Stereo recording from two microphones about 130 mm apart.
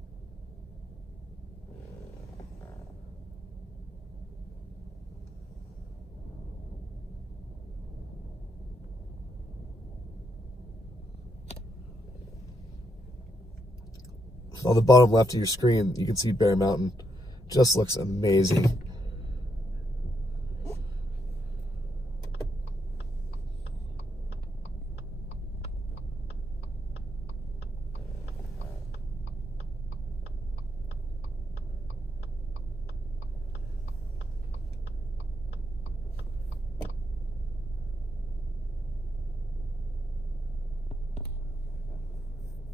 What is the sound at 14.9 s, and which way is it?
Speech, 25° left (ahead or behind).